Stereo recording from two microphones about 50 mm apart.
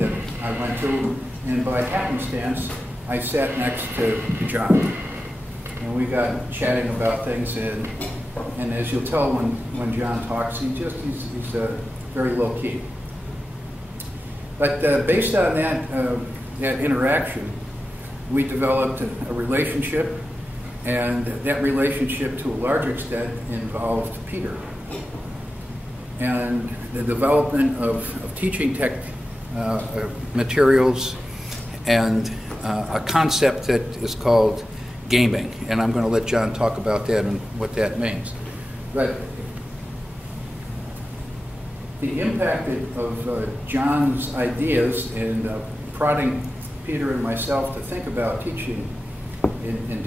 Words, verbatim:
I went to, and by happenstance, I sat next to John. And we got chatting about things, and and as you'll tell when, when John talks, he just he's, he's uh, very low key. But uh, based on that uh, that interaction, we developed a, a relationship, and that relationship, to a large extent, involved Peter and the development of, of teaching tech uh, materials and uh, a concept that is called gaming, and I'm going to let John talk about that and what that means. But the impact of uh, John's ideas in uh, prodding Peter and myself to think about teaching in, in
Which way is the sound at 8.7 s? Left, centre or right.
Right.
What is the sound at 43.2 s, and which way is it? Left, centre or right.
A man's voice, right.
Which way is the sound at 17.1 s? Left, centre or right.
Right.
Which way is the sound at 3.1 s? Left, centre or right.
Right.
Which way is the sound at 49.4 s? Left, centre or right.
Left.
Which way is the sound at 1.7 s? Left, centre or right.
Right.